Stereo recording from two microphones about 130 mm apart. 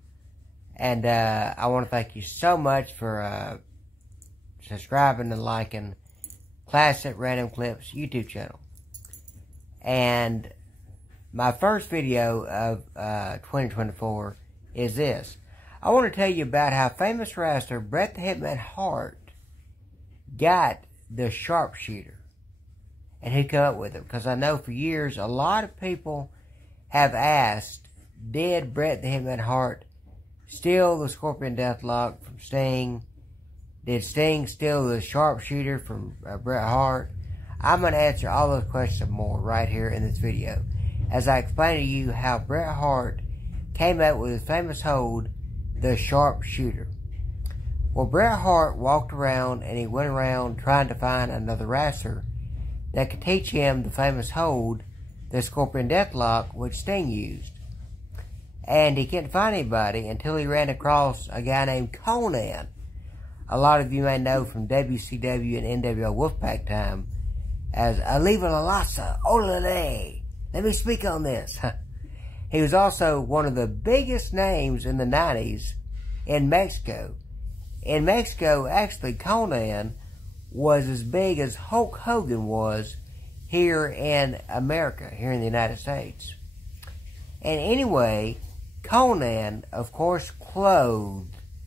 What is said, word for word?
And uh, I want to thank you so much for uh, subscribing and liking Classic Random Clips YouTube channel. And my first video of uh, twenty twenty-four is this. I want to tell you about how famous wrestler Bret the Hitman Hart got the sharpshooter and who came up with it. Because I know for years a lot of people have asked, did Bret the Hitman Hart steal the Scorpion Deathlock from Sting? Did Sting steal the sharpshooter from uh, Bret Hart? I'm going to answer all those questions and more right here in this video, as I explain to you how Bret Hart came up with his famous hold, the sharpshooter. Well, Bret Hart walked around and he went around trying to find another wrestler that could teach him the famous hold, the Scorpion Deathlock, which Sting used. And he couldn't find anybody until he ran across a guy named Konnan. A lot of you may know from W C W and N W O Wolfpack time as Aliva Lalasa, Olale. Let me speak on this. He was also one of the biggest names in the nineties in Mexico. In Mexico, actually, Konnan was as big as Hulk Hogan was here in America, here in the United States. And anyway, Konnan, of course, clothed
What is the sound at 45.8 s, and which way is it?
Speech, 15° left (ahead or behind).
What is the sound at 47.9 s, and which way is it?
Speech, 15° left (ahead or behind).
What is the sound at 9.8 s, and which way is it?
A man's voice, 10° left (ahead or behind).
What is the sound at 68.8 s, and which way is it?
Speech, 15° left (ahead or behind).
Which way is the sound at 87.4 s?
15° left (ahead or behind).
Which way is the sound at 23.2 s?
15° left (ahead or behind).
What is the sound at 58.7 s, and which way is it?
Speech, 15° left (ahead or behind).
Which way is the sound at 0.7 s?
10° left (ahead or behind).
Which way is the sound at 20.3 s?
10° left (ahead or behind).